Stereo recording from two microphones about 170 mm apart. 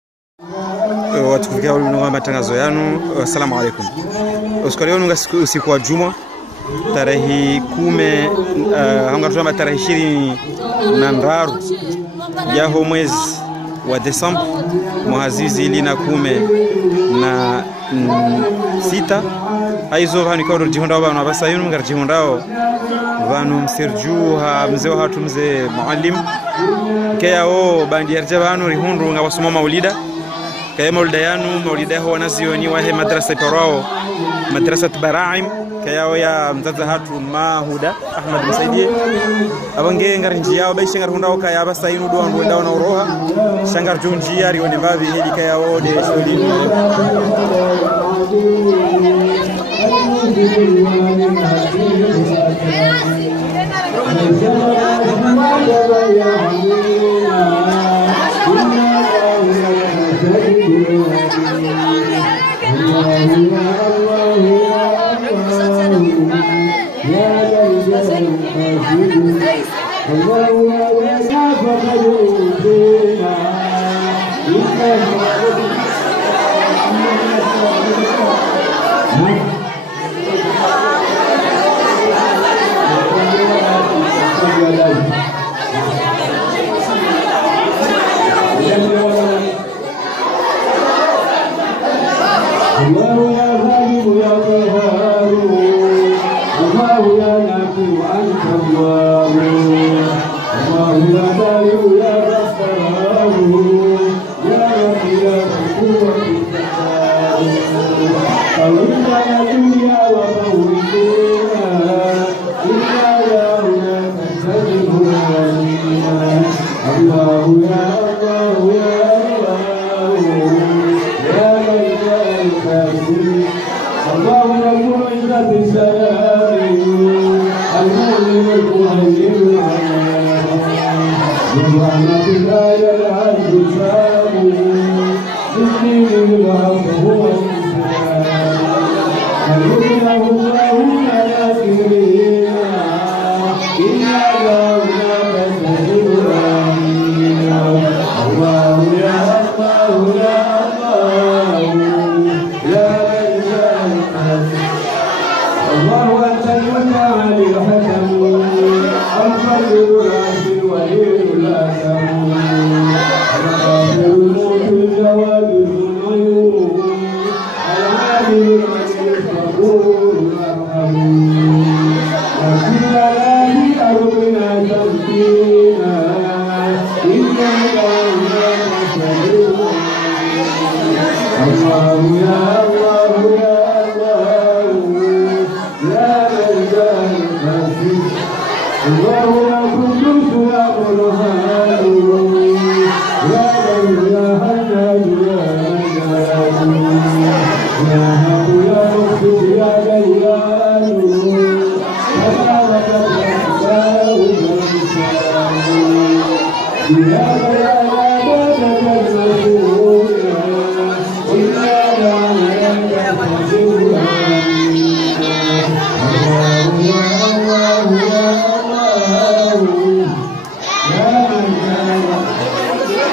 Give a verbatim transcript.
Watukufikia ulunga matangazo yanu. Assalamu alaikum. Usikali yonu usiku wa Juma tarehe kumi uh, hanga tuama tarehe ishirini na ndaru ya mwezi wa Desemba muhazizi lina kume na mm, sita aizo vanu kauro jihondao vanu abasa yonu ngar jihondao vanu msirjuha mzeo hatu mze muallim kaya o bandi yarja vanu rihundu nga wasuma maulida kaya maulida yanu maulida ho wanazioni wahe madrasa iparao madrasa Baraim kaya ya mzaza hatu Mahuda Ahmad Msaidie abange ngar njia ba shangar hundao kaya basa inu do ndo ndao na uroha shangar junjia rione bavi hili kaya ode sholi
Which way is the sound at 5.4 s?
Centre (ahead or behind).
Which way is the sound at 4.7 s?
20° right (ahead or behind).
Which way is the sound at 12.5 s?
5° right (ahead or behind).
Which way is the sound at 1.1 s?
Centre (ahead or behind).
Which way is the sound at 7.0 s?
Centre (ahead or behind).